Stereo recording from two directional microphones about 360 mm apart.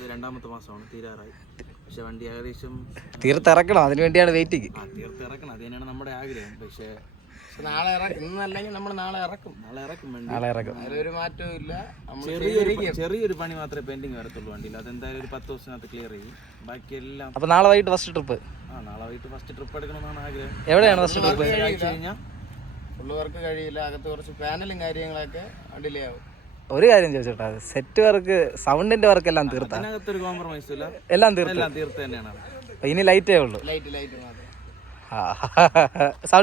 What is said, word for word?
രണ്ടാമത്തെ മാസമാണ്, തീരാറായി. പക്ഷെ വണ്ടി ഏകദേശം തീർത്തിറക്കണം, അതിന് വേണ്ടിയാണ് വെയിറ്റിംഗ്. ആ തീർത്തിറക്കണം, അത് തന്നെയാണ് നമ്മുടെ ആഗ്രഹം. പക്ഷേ നാളെ ഇറക്കും, ഇന്നല്ലെങ്കിൽ നമ്മൾ നാളെ ഇറക്കും. നാളെ ഇറക്കും വണ്ടി, നാളെ ഇറക്കും. അതിലൊരു മാറ്റവും ഇല്ല. ചെറിയൊരു ചെറിയൊരു പണി മാത്രമേ പെൻഡിങ് വരത്തുള്ളൂ വണ്ടിയിൽ. അതെന്തായാലും ഒരു പത്ത് ദിവസത്തിനകത്ത് ക്ലിയർ ചെയ്യും. ബാക്കിയെല്ലാം. അപ്പോൾ നാളെ വൈകിട്ട് ഫസ്റ്റ് ട്രിപ്പ്. ആ നാളെ വൈകിട്ട് ഫസ്റ്റ് ട്രിപ്പ് എടുക്കണമെന്നാണ് ആഗ്രഹം. എവിടെയാണ് ഫസ്റ്റ് ട്രിപ്പ്? കഴിഞ്ഞാൽ ഫുള്ള് വർക്ക് കഴിയില്ല, അകത്ത് കുറച്ച് പാനലും കാര്യങ്ങളൊക്കെ ഡിലേ ആവും. ഒരു കാര്യം ചോദിച്ചോട്ടാ, സെറ്റ് വർക്ക് സൗണ്ടിന്റെ വർക്ക് എല്ലാം തീർത്താ? അതിനകത്തൊരു കോംപ്രമൈസ് ഇല്ല, എല്ലാം തീർത്ത് എല്ലാം തീർത്ത് തന്നെയാണ്. ഇനി ലൈറ്റേ ഉള്ളൂ. ലൈറ്റ് ലൈറ്റ് മാത്രം.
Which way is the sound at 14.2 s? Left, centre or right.
Centre.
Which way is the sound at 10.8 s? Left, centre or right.
Left.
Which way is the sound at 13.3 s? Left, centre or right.
Centre.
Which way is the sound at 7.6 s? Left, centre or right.
Left.